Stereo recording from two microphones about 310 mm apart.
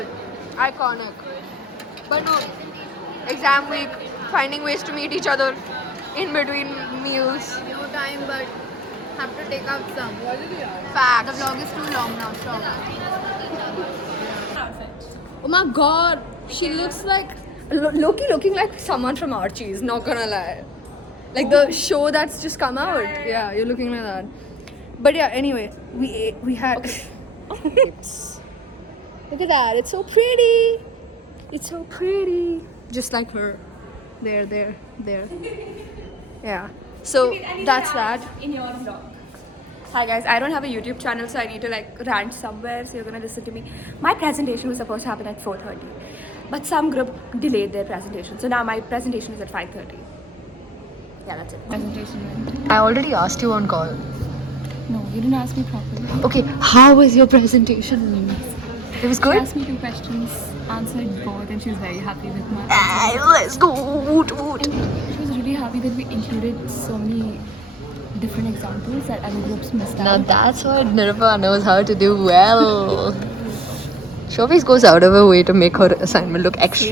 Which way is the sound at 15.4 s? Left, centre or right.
Centre.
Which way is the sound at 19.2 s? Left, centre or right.
Centre.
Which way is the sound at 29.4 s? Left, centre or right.
Right.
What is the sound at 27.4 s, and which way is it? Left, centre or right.
Speech, right.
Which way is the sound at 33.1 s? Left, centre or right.
Centre.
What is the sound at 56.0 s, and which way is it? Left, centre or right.
Speech, centre.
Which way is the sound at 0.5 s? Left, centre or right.
Centre.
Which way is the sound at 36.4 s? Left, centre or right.
Centre.